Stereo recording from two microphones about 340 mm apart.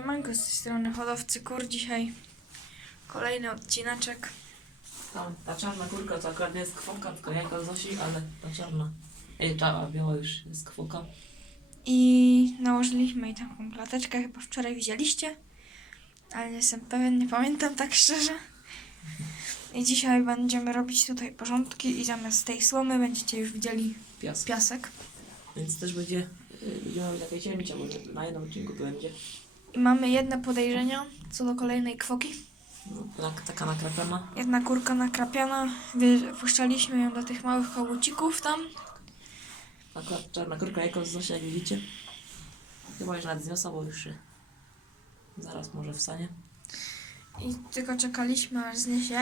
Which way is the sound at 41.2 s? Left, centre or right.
Centre.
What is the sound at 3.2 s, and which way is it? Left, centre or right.
Speech, centre.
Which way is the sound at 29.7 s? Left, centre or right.
Centre.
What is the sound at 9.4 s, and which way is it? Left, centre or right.
Speech, centre.